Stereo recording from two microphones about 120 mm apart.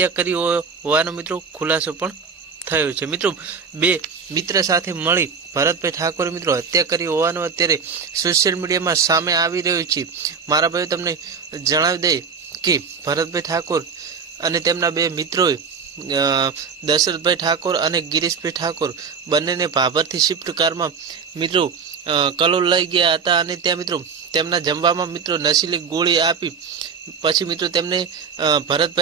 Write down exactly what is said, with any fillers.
કરી હોવાનો મિત્રો ખુલાસો પણ થયો છે। મિત્રો બે મિત્ર સાથે મળી ભરતભાઈ ઠાકોરે મિત્રો હત્યા કરી હોવાનું અત્યારે સોશિયલ મીડિયામાં સામે આવી રહ્યું છે। મારા ભાઈઓ તમને જણાવી દે કે ભરતભાઈ ઠાકોર અને તેમના બે મિત્રોએ દશરથભાઈ ઠાકોર અને ગિરીશભાઈ ઠાકોર બંનેને ભાભરથી શિફ્ટ કારમાં મિત્રો કલોલ લઈ ગયા હતા અને ત્યાં મિત્રો તેમના જમવામાં મિત્રો નશીલી ગોળી આપી પછી મિત્રો તેમને ભરતભાઈ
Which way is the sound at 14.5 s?
30° right (ahead or behind).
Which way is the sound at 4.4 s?
30° right (ahead or behind).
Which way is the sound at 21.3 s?
45° right (ahead or behind).